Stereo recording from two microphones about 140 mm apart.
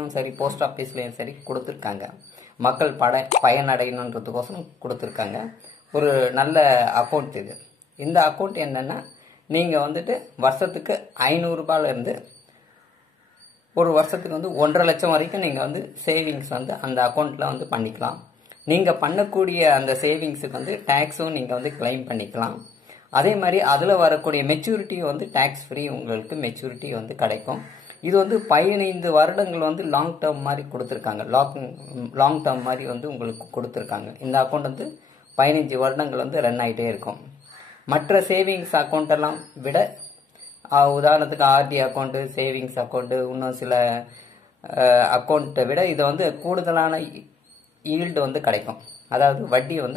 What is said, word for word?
சரி போஸ்ட் ஆஃபீஸ்லேயும் சரி கொடுத்துருக்காங்க. மக்கள் பட பயனடையணுன்றதுக்கோசரம் கொடுத்துருக்காங்க. ஒரு நல்ல அக்கௌண்ட் இது. இந்த அக்கௌண்ட் என்னென்னா, நீங்கள் வந்துட்டு வருஷத்துக்கு ஐநூறுரூபாலேருந்து ஒரு வருஷத்துக்கு வந்து ஒன்றரை லட்சம் வரைக்கும் நீங்கள் வந்து சேவிங்ஸ் வந்து அந்த அக்கௌண்ட்டில் வந்து பண்ணிக்கலாம். நீங்கள் பண்ணக்கூடிய அந்த சேவிங்ஸுக்கு வந்து டேக்ஸும் நீங்கள் வந்து கிளைம் பண்ணிக்கலாம். அதே மாதிரி அதில் வரக்கூடிய மெச்சூரிட்டியும் வந்து டேக்ஸ் ஃப்ரீ, உங்களுக்கு மெச்சூரிட்டி வந்து கிடைக்கும். இது வந்து பதினைந்து வருடங்கள் வந்து லாங் டேர்ம் மாதிரி கொடுத்துருக்காங்க. லாங் லாங் டேர்ம் மாதிரி வந்து உங்களுக்கு கொடுத்துருக்காங்க. இந்த அக்கௌண்ட் வந்து பதினைஞ்சு வருடங்கள் வந்து ரன் ஆகிட்டே இருக்கும். மற்ற சேவிங்ஸ் அக்கௌண்ட்டெல்லாம் விட, உதாரணத்துக்கு ஆர்டி அக்கௌண்ட்டு, சேவிங்ஸ் அக்கௌண்ட்டு, இன்னும் சில அக்கௌண்ட்டை விட இதை வந்து கூடுதலான ஈல்டு வந்து கிடைக்கும். அதாவது வட்டி வந்து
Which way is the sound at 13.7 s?
20° right (ahead or behind).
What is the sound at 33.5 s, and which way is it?
Speech, 25° right (ahead or behind).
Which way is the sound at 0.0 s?
25° right (ahead or behind).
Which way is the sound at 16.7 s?
25° right (ahead or behind).